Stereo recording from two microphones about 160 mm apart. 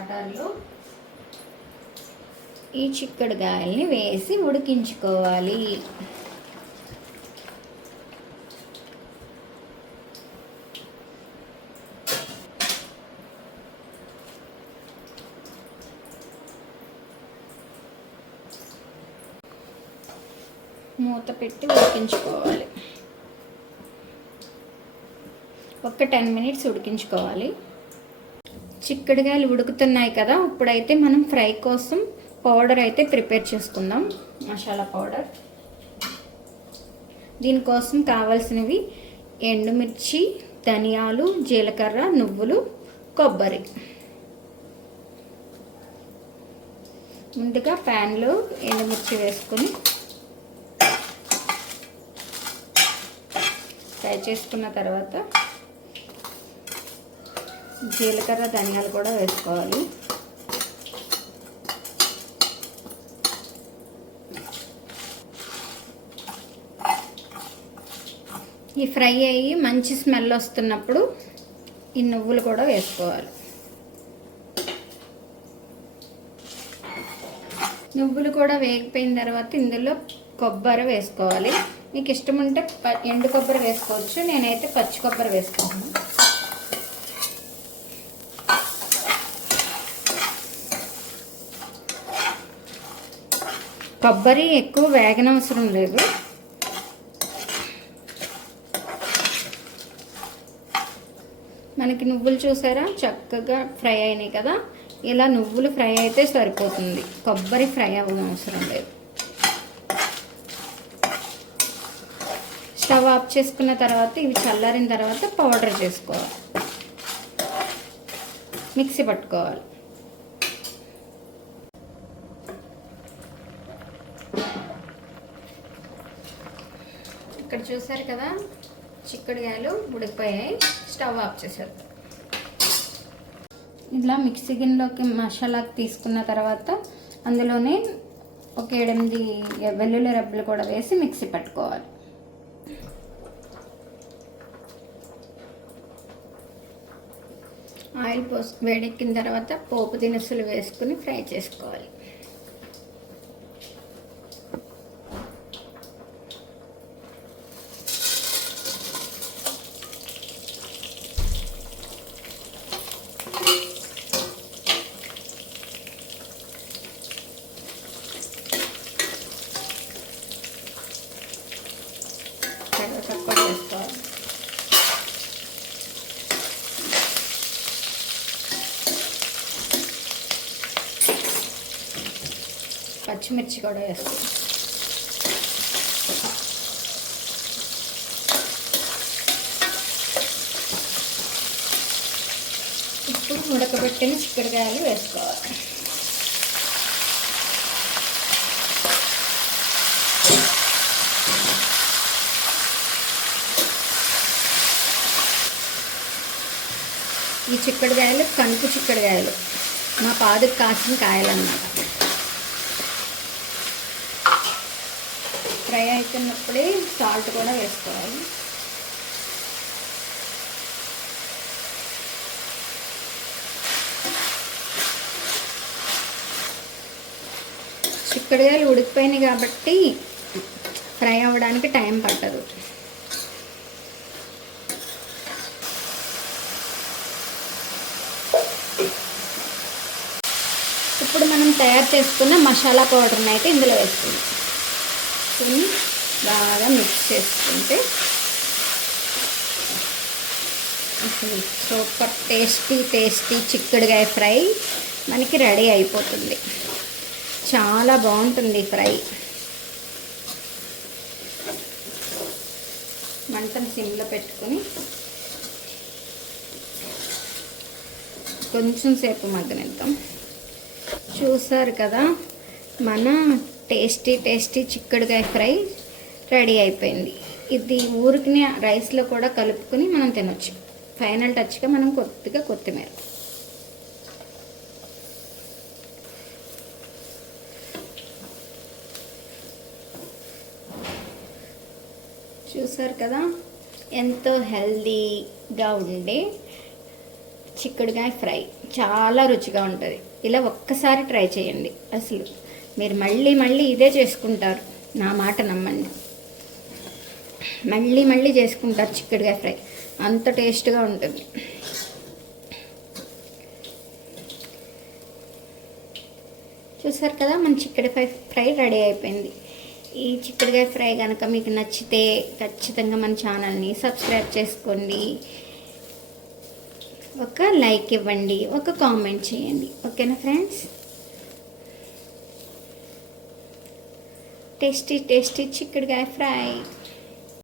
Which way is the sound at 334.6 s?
50° right (ahead or behind).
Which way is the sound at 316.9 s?
50° right (ahead or behind).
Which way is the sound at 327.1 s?
55° right (ahead or behind).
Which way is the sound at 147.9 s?
60° right (ahead or behind).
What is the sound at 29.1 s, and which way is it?
A woman's voice, 55° right (ahead or behind).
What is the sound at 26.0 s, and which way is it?
A woman's voice, 45° right (ahead or behind).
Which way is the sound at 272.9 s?
60° right (ahead or behind).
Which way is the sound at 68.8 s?
60° right (ahead or behind).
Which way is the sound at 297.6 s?
40° right (ahead or behind).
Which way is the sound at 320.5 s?
55° right (ahead or behind).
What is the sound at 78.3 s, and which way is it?
A woman's voice, 60° right (ahead or behind).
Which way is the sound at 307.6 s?
60° right (ahead or behind).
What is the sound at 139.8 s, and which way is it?
Speech, 30° right (ahead or behind).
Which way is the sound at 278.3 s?
65° right (ahead or behind).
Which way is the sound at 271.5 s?
65° right (ahead or behind).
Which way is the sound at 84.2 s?
80° right.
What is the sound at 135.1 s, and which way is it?
Speech, 30° right (ahead or behind).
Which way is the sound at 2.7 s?
50° right (ahead or behind).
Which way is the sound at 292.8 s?
55° right (ahead or behind).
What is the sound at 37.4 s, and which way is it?
A woman's voice, 60° right (ahead or behind).